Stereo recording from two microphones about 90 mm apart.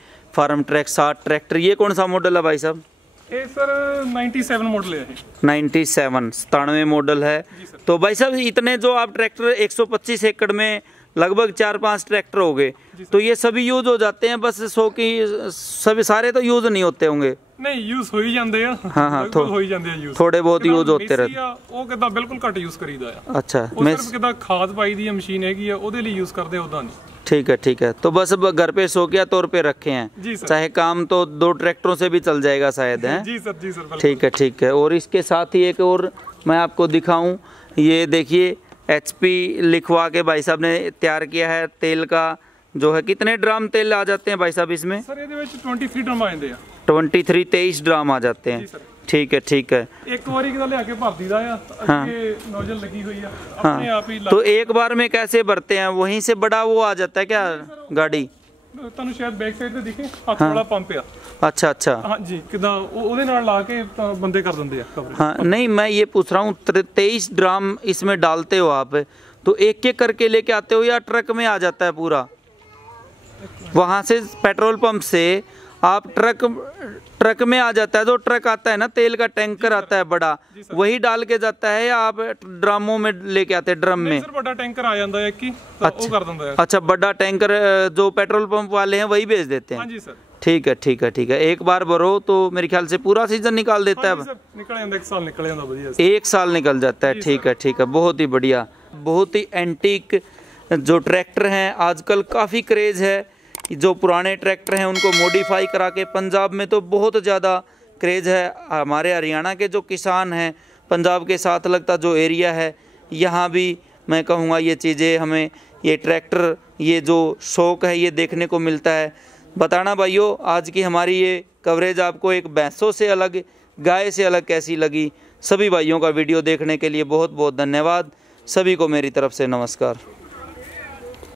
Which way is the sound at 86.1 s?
5° right (ahead or behind).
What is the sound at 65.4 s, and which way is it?
Speech, centre (ahead or behind).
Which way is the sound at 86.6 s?
5° left (ahead or behind).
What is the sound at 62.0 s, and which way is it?
A man's voice, 25° right (ahead or behind).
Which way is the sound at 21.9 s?
5° right (ahead or behind).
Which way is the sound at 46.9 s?
5° left (ahead or behind).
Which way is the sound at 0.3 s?
Centre (ahead or behind).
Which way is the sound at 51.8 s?
5° left (ahead or behind).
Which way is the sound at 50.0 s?
25° right (ahead or behind).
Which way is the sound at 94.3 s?
30° right (ahead or behind).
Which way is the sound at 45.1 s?
20° right (ahead or behind).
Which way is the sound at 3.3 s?
15° right (ahead or behind).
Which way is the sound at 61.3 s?
Centre (ahead or behind).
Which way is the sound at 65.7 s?
Centre (ahead or behind).